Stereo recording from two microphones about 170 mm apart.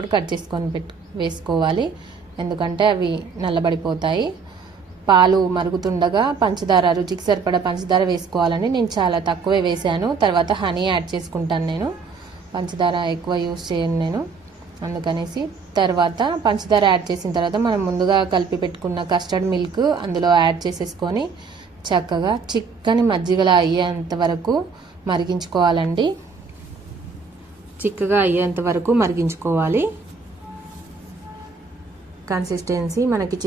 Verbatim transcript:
Cut చేసుకొని పెట్టు వేసుకోవాలి, ఎందుకంటే అవి నల్లబడిపోతాయి. పాలు మరుగుతుండగా పంచదార, రుచికి సరిపడా పంచదార వేసుకోవాలని నేను చాలా తక్కువే వేసాను. తర్వాత హనీ యాడ్ చేసుకుంటాను, నేను పంచదార ఎక్కువ యూస్ చేయను నేను అందుకనేసి. తర్వాత పంచదార యాడ్ చేసిన తర్వాత మనం ముందుగా కలిపి పెట్టుకున్న కస్టర్డ్ మిల్క్ అందులో యాడ్ చేసేసుకొని చక్కగా చిక్కని మజ్జిగలా అయ్యేంత వరకు మరిగించుకోవాలండి. చిక్కగా అయ్యేంత వరకు మరిగించుకోవాలి. కన్సిస్టెన్సీ మనకి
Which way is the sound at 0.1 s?
25° right (ahead or behind).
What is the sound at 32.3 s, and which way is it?
A woman's voice, 20° right (ahead or behind).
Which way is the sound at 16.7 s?
30° right (ahead or behind).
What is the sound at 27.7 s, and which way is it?
Speech, 10° right (ahead or behind).